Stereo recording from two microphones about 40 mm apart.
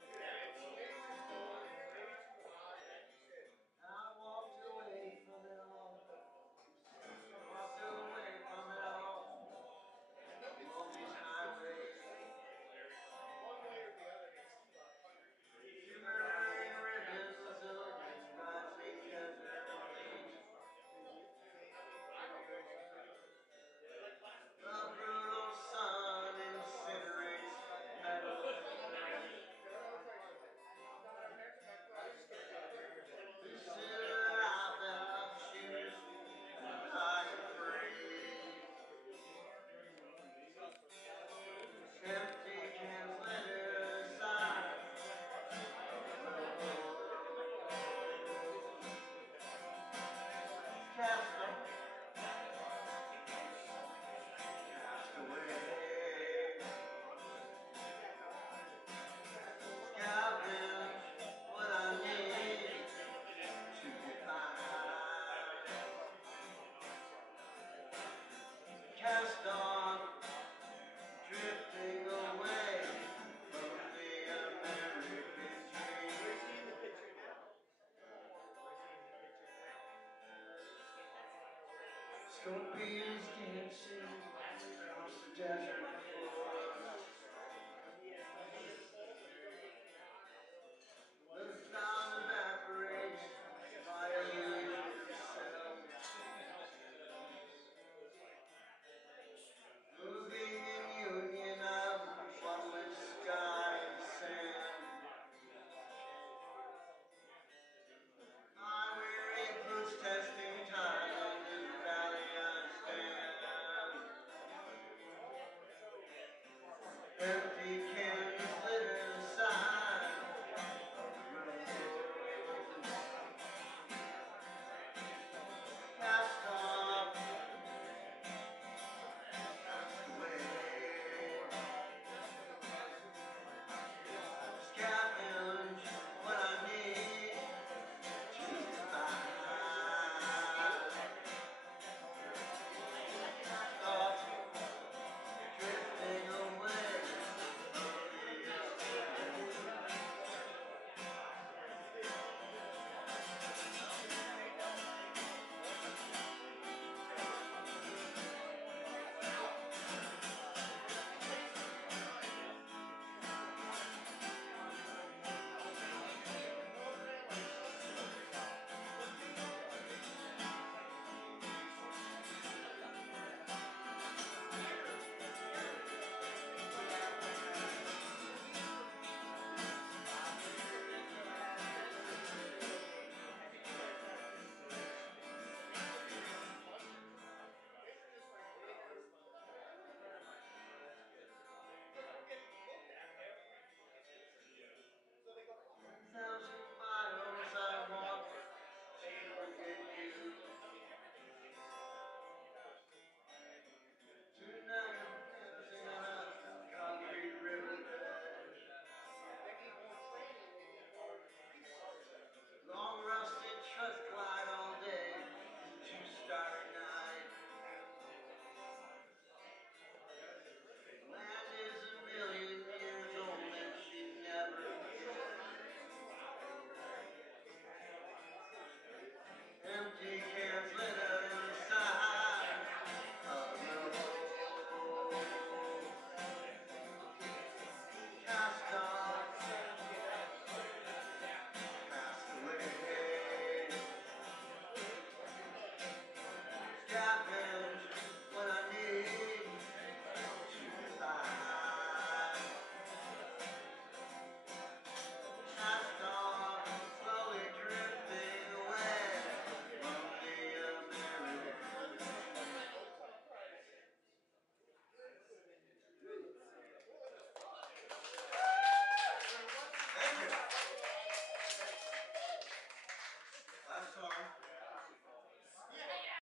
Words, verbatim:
I walked away from it all. Walked away from it all. On these highways. Shimmering ribbons of silver drive me desert lanes. The brutal sun incinerates metal. The silver outbound shoes like a free. Empty hands let it aside. Cast them. Cast away. Scavenge what I need to get by. Cast on, drifting away from the American dream. Scorpions dancing across the desert floor. The sound evaporates by illusion itself. Moving in union of one with sky and sand. My weary boots testing time in this valley I stand. Empty cans litter aside. Cast off. Cast away. Scavenge what I need to survive. Cast off. Drifting away. Thousand miles I walk to forget you. Tonight I'm sitting on a concrete riverbed. Long rusted truck glide all day to starry night. Land is a million years old and she never forgets. Empty cans litter inside of the road. Cast off, cast away. Scavenge what I need to survive. Cast off, slowly drifting away. Last song.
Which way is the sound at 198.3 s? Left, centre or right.
Centre.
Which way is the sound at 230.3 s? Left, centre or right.
Centre.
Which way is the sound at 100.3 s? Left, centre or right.
Centre.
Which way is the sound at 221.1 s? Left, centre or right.
Centre.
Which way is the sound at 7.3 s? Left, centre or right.
Centre.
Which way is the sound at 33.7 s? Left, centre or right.
Centre.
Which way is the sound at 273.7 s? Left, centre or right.
Centre.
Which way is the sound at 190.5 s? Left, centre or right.
Centre.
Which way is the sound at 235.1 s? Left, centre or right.
Centre.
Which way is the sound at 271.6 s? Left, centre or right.
Centre.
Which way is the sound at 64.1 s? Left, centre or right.
Centre.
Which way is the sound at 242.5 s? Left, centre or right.
Centre.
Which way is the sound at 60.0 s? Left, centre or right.
Centre.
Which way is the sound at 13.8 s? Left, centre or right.
Centre.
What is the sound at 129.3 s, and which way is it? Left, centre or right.
Music, centre.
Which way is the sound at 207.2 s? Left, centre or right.
Centre.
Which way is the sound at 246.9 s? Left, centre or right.
Centre.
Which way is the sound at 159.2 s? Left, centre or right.
Centre.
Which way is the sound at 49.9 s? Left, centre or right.
Centre.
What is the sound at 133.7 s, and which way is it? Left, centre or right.
Music, centre.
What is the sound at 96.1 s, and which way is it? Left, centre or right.
Music, centre.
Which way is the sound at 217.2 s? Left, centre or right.
Centre.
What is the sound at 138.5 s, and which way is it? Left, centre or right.
Music, centre.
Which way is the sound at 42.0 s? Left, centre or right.
Centre.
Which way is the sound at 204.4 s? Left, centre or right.
Centre.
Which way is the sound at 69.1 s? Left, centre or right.
Centre.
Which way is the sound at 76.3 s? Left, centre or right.
Centre.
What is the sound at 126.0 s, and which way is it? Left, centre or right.
Music, centre.